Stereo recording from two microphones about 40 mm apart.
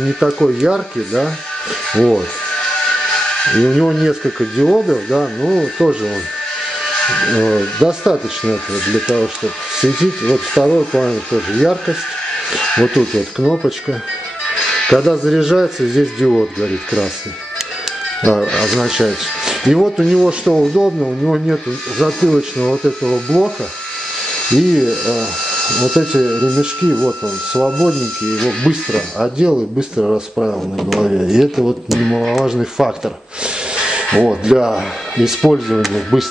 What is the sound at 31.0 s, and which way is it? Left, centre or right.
Speech, centre.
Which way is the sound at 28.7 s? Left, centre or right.
Centre.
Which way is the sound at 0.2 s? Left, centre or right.
Right.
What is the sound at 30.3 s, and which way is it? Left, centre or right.
Speech, centre.